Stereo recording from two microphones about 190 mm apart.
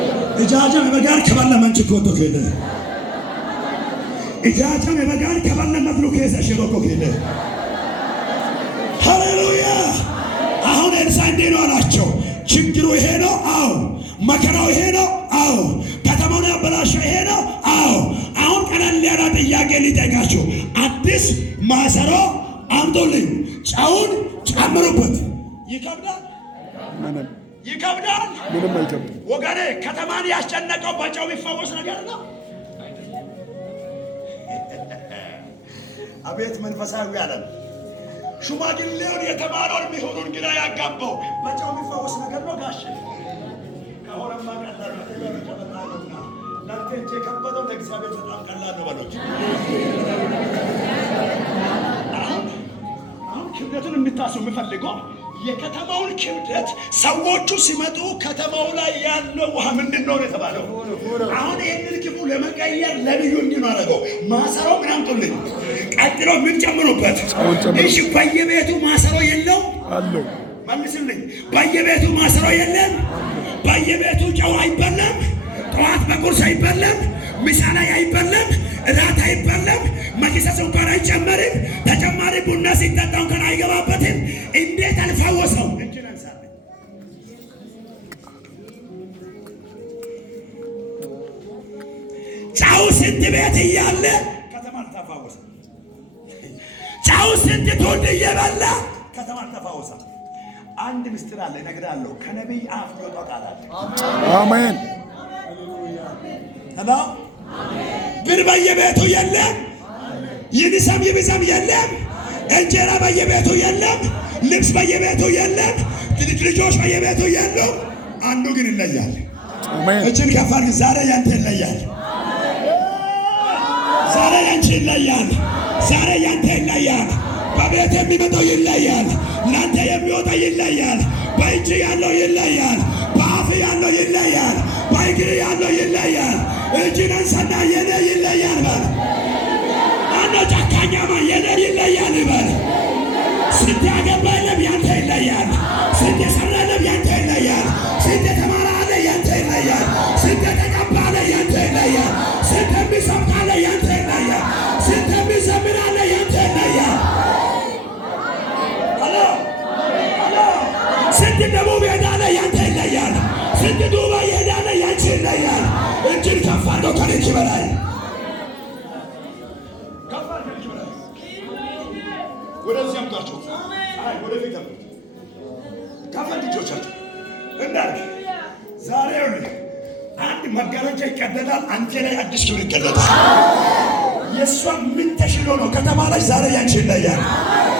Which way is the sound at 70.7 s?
60° left (ahead or behind).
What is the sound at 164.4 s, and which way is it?
Music, 10° right (ahead or behind).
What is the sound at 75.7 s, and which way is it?
A man's voice, 55° left (ahead or behind).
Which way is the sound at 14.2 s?
25° left (ahead or behind).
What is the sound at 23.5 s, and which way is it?
A man's voice, 35° left (ahead or behind).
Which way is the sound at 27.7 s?
5° left (ahead or behind).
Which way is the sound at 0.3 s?
20° right (ahead or behind).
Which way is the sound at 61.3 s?
50° left (ahead or behind).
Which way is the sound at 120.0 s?
35° left (ahead or behind).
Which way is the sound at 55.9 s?
5° left (ahead or behind).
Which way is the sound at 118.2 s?
45° left (ahead or behind).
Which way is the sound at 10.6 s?
25° left (ahead or behind).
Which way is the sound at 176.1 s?
25° left (ahead or behind).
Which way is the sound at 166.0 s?
30° right (ahead or behind).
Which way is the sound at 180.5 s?
65° left (ahead or behind).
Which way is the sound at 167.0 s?
25° right (ahead or behind).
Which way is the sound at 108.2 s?
30° left (ahead or behind).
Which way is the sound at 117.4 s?
50° left (ahead or behind).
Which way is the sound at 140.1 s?
30° left (ahead or behind).